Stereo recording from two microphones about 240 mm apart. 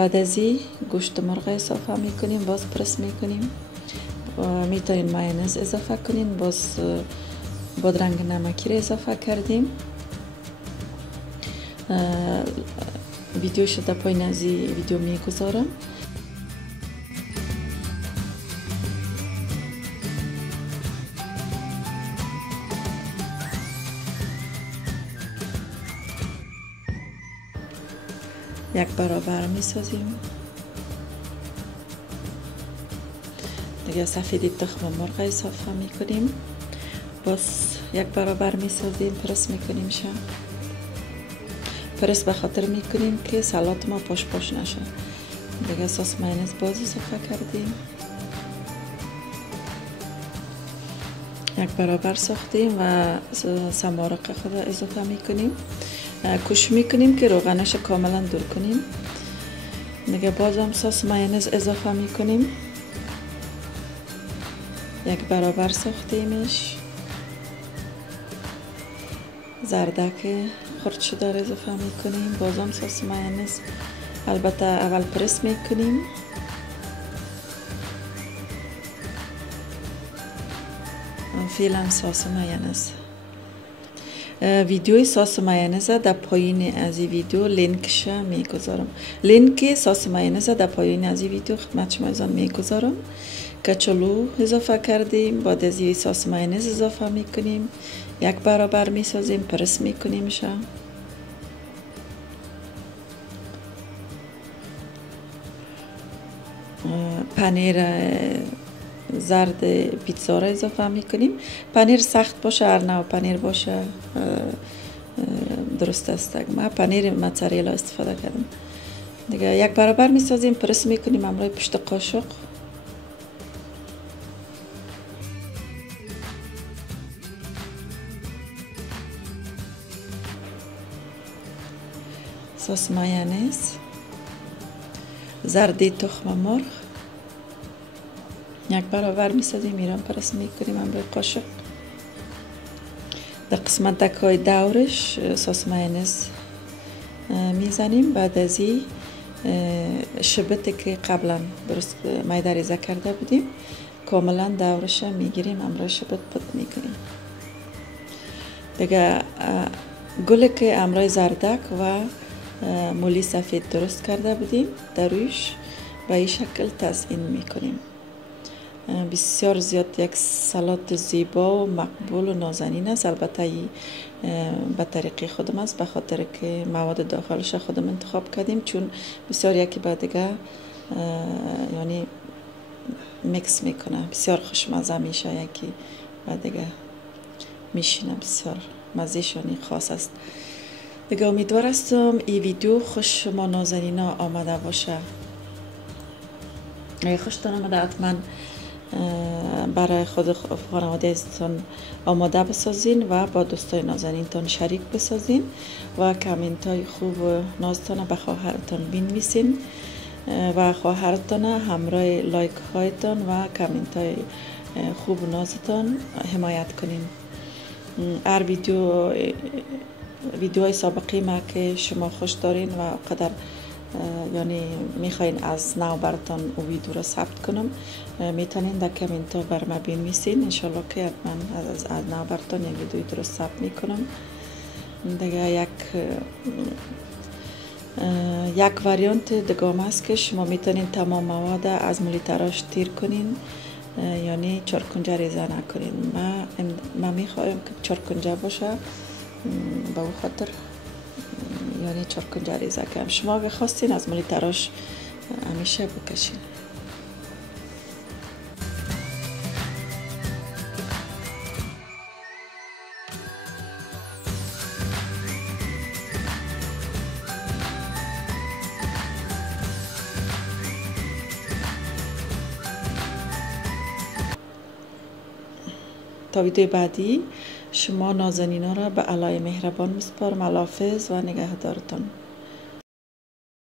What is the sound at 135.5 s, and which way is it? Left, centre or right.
Speech, left.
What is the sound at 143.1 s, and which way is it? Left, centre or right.
Speech, left.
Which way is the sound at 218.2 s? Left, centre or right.
Left.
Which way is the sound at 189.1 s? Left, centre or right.
Left.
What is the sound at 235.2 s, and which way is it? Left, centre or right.
Speech, left.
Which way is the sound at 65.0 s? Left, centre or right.
Left.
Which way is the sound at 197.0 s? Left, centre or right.
Left.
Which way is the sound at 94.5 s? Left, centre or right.
Left.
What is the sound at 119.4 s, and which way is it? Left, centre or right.
Speech, left.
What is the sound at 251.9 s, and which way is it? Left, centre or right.
Speech, centre.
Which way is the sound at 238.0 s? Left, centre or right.
Left.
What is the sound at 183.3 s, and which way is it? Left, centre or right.
A woman's voice, left.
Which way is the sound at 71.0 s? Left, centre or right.
Left.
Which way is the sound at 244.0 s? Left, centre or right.
Left.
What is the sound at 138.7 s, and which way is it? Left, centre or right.
Speech, left.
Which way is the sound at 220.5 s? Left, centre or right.
Left.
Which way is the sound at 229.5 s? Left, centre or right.
Left.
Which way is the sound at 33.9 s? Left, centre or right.
Left.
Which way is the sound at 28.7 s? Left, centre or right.
Left.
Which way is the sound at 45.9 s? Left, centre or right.
Left.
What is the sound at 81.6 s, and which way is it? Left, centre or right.
Speech, left.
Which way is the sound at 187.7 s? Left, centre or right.
Left.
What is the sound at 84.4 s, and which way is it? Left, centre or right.
A woman's voice, left.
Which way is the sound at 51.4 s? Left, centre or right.
Left.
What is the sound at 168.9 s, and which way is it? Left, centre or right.
A woman's voice, left.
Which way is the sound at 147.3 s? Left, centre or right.
Left.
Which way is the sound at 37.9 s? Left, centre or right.
Left.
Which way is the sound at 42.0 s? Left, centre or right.
Left.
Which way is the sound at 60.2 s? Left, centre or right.
Left.